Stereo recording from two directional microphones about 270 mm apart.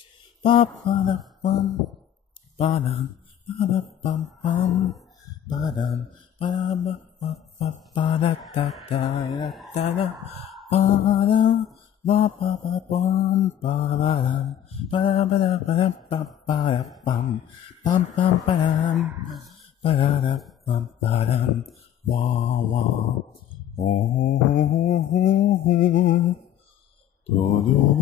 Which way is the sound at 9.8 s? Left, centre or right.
Left.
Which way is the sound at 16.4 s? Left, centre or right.
Centre.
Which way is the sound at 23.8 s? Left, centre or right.
Left.